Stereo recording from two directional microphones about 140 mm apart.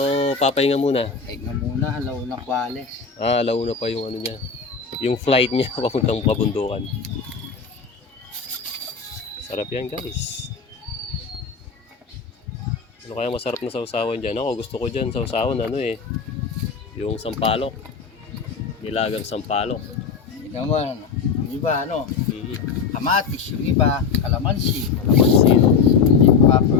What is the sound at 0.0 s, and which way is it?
Speech, 45° left (ahead or behind).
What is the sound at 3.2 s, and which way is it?
Speech, 45° left (ahead or behind).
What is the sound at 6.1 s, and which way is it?
Speech, 50° left (ahead or behind).